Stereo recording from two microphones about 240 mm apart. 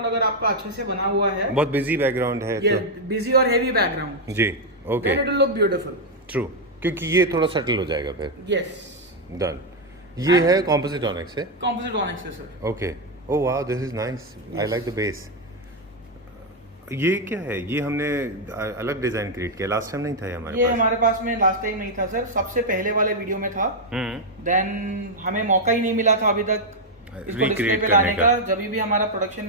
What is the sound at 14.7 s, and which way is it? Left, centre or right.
A man's voice, centre.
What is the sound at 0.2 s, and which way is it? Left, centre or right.
A man's voice, right.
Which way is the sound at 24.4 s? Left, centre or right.
Right.